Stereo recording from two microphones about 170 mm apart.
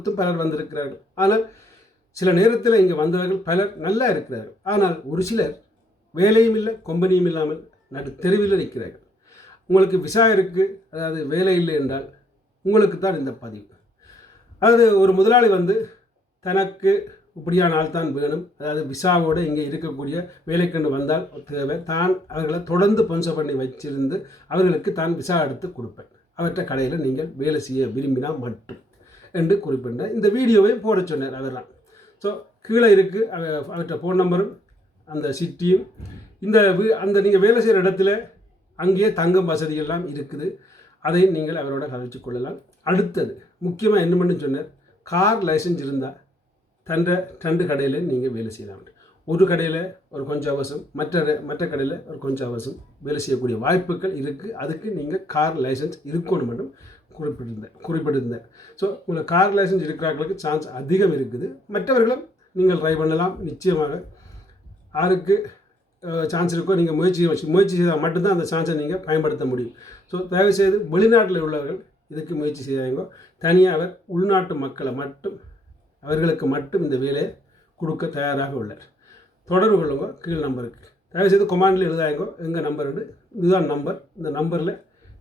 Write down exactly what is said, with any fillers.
பலர் வந்திருக்கிறார்கள். ஆனால் சில நேரத்தில் இங்கே வந்தவர்கள் பலர் நல்லா இருக்கிறார்கள். ஆனால் ஒரு சிலர் வேலையும் இல்லை கொம்பனியும் இல்லாமல் நடு தெருவில் இருக்கிறார்கள். உங்களுக்கு விசா இருக்குது, அதாவது வேலை இல்லை என்றால் உங்களுக்கு தான் இந்த பதிவு. அதாவது ஒரு முதலாளி வந்து தனக்கு இப்படியான ஆள் தான் வேணும், அதாவது விசாவோடு இங்கே இருக்கக்கூடிய வேலைக்கண்டு வந்தால் தேவை, தான் அவர்களை தொடர்ந்து ஸ்பான்சர் பண்ணி வச்சிருந்து அவர்களுக்கு தான் விசா எடுத்து கொடுப்பேன், அவற்றை கடையில் நீங்கள் வேலை செய்ய விரும்பினால் மட்டும் என்று குறிப்பிட்ட இந்த வீடியோவை போட சொன்னார் அவர் தான். ஸோ கீழே இருக்குது அவற்றை ஃபோன் நம்பரும் அந்த சிட்டியும். இந்த அந்த நீங்கள் வேலை செய்கிற இடத்துல அங்கேயே தங்கும் வசதிகள்லாம் இருக்குது, அதையும் நீங்கள் அவரோட கதைச்சு கொள்ளலாம். அடுத்தது முக்கியமாக என்ன பண்ணு சொன்னார், கார் லைசன்ஸ் இருந்தால் தண்ட ரெண்டு கடையில் நீங்கள் வேலை செய்யலாம். ஒரு கடையில் ஒரு கொஞ்சம் அவசரம், மற்ற மற்ற கடையில் ஒரு கொஞ்சம் அவசரம் வேலை செய்யக்கூடிய வாய்ப்புகள் இருக்குது. அதுக்கு நீங்கள் கார் லைசன்ஸ் இருக்கணும் மட்டும் குறிப்பிட்டிருந்தேன் குறிப்பிட்டிருந்தேன் ஸோ உங்களுக்கு கார் லைசன்ஸ் இருக்கிறவங்களுக்கு சான்ஸ் அதிகம் இருக்குது. மற்றவர்களும் நீங்கள் ட்ரை பண்ணலாம். நிச்சயமாக யாருக்கு சான்ஸ் இருக்கோ நீங்கள் முயற்சி முயற்சி செய்தால் மட்டும்தான் அந்த சான்ஸை நீங்கள் பயன்படுத்த முடியும். ஸோ தயவுசெய்து வெளிநாட்டில் உள்ளவர்கள் இதுக்கு முயற்சி செய்யாங்க. தனியாக அவர் உள்நாட்டு மக்களை மட்டும் அவர்களுக்கு மட்டும் இந்த வேலையை கொடுக்க தயாராக உள்ளார். தொடர்பு கொள்ளுங்க கீழ் நம்பருக்கு. தயவுசெய்து கொமாண்டில் எழுதாங்க எங்கள் நம்பர், இதுதான் நம்பர். இந்த நம்பரில்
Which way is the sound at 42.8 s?
20° left (ahead or behind).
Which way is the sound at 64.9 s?
20° left (ahead or behind).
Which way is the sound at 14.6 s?
20° left (ahead or behind).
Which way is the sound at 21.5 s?
20° left (ahead or behind).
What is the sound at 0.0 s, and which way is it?
Speech, 20° left (ahead or behind).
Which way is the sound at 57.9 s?
20° left (ahead or behind).